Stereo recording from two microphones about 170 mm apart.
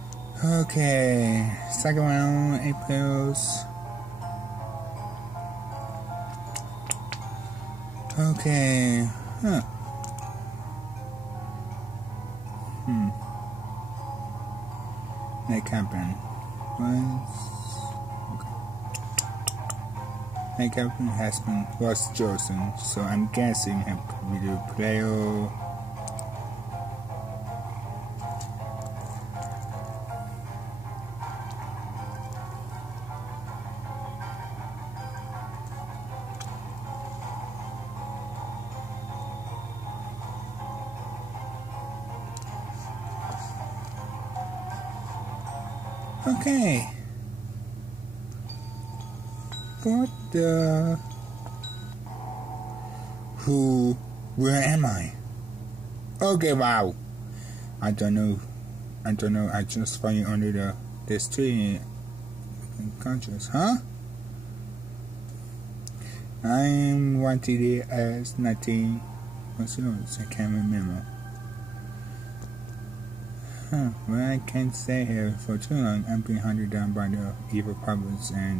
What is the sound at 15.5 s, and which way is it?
Speech, 10° right (ahead or behind).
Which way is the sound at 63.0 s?
10° right (ahead or behind).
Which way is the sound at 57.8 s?
5° right (ahead or behind).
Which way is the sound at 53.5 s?
20° left (ahead or behind).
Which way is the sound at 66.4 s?
10° right (ahead or behind).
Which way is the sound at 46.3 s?
10° right (ahead or behind).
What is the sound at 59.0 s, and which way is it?
Speech, 10° right (ahead or behind).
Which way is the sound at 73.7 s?
10° right (ahead or behind).